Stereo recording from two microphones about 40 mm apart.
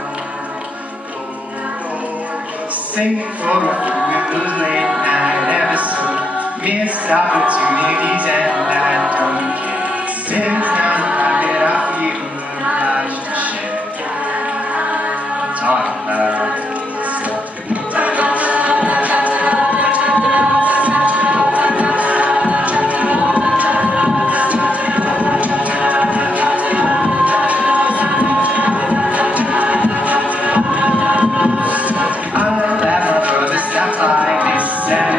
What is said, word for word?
Sing for the windows late night episode. Missed opportunities and I don't care. Since now that I feel I should share. Talk about it.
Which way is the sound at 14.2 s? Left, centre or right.
Right.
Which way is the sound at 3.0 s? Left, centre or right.
Right.